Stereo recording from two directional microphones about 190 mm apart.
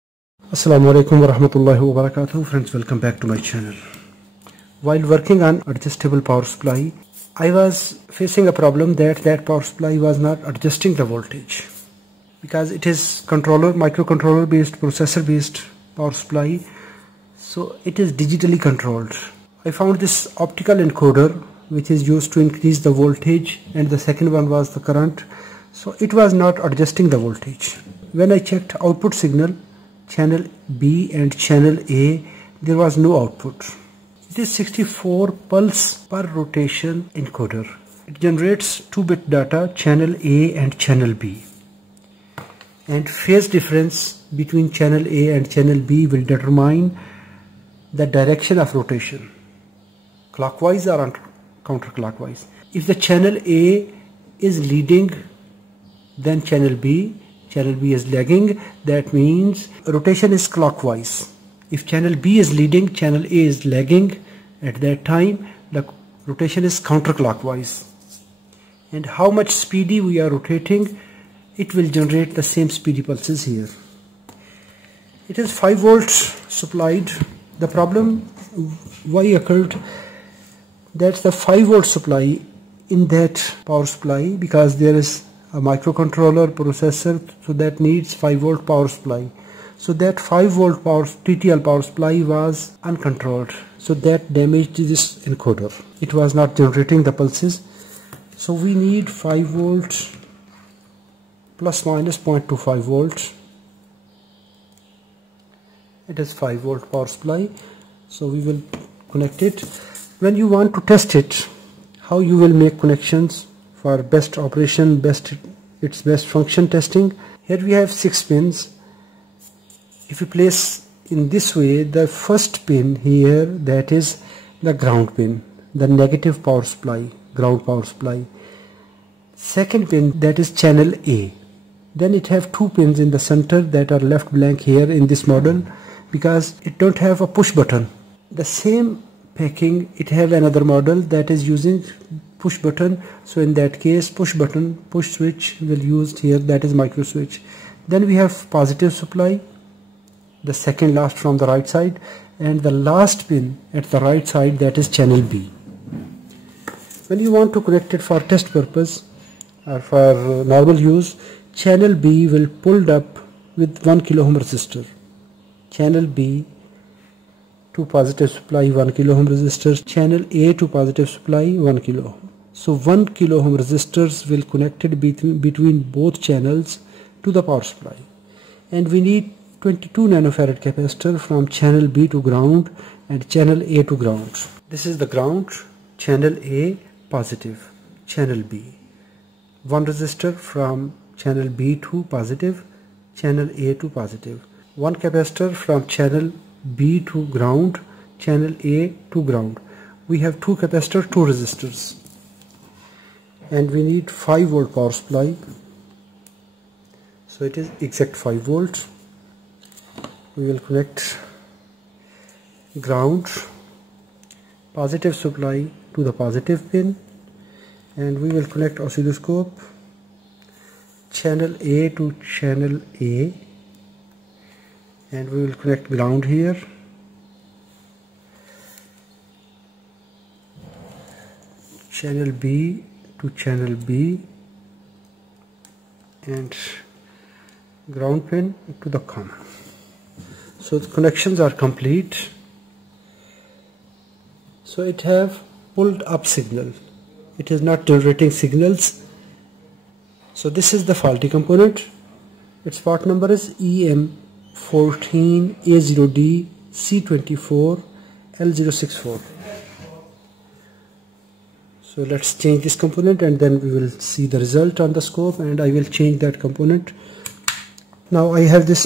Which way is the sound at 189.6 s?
10° right (ahead or behind).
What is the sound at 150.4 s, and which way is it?
Speech, 20° right (ahead or behind).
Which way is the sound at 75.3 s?
15° right (ahead or behind).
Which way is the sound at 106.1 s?
20° right (ahead or behind).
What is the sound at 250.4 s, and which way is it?
Speech, 40° right (ahead or behind).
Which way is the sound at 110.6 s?
15° right (ahead or behind).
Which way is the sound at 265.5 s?
5° right (ahead or behind).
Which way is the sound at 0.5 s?
20° right (ahead or behind).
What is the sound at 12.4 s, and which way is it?
Speech, 5° left (ahead or behind).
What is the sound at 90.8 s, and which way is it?
Speech, 5° right (ahead or behind).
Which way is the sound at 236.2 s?
5° right (ahead or behind).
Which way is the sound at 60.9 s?
Centre (ahead or behind).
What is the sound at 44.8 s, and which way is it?
Speech, 15° right (ahead or behind).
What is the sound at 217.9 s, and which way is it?
Speech, 15° right (ahead or behind).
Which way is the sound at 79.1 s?
40° right (ahead or behind).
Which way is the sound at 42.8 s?
15° right (ahead or behind).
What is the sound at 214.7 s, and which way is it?
Speech, 10° right (ahead or behind).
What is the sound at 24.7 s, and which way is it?
Speech, 20° right (ahead or behind).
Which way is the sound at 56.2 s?
10° right (ahead or behind).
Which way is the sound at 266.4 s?
30° right (ahead or behind).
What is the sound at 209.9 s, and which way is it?
Speech, 25° right (ahead or behind).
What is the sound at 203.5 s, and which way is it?
Speech, 20° right (ahead or behind).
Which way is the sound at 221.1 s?
20° right (ahead or behind).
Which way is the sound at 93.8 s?
25° right (ahead or behind).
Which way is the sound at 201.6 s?
15° right (ahead or behind).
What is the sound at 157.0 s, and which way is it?
Speech, 20° right (ahead or behind).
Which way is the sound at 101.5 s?
35° right (ahead or behind).